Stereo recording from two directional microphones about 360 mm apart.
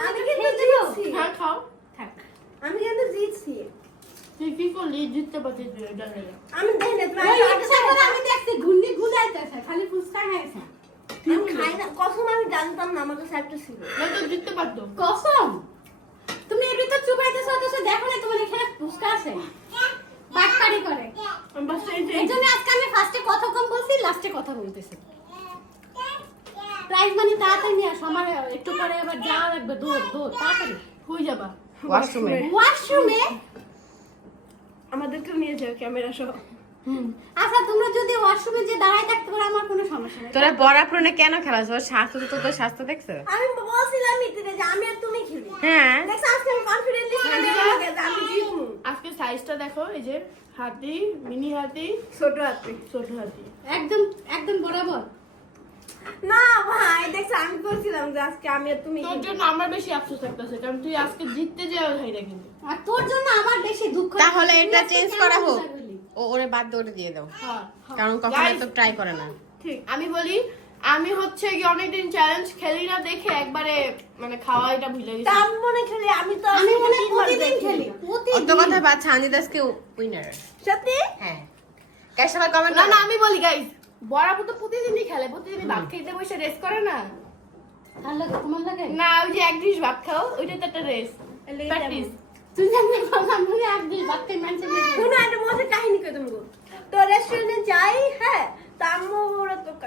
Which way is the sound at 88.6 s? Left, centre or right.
Centre.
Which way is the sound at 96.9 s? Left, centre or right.
Centre.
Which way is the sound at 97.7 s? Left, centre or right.
Centre.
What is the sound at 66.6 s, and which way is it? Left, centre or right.
Speech, right.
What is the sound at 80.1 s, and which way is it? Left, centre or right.
A woman's voice, centre.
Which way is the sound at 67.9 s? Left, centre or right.
Centre.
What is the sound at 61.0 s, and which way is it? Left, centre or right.
A woman's voice, centre.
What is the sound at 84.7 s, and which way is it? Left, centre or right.
A woman's voice, centre.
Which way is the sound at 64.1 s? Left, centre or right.
Centre.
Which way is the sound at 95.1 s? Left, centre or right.
Centre.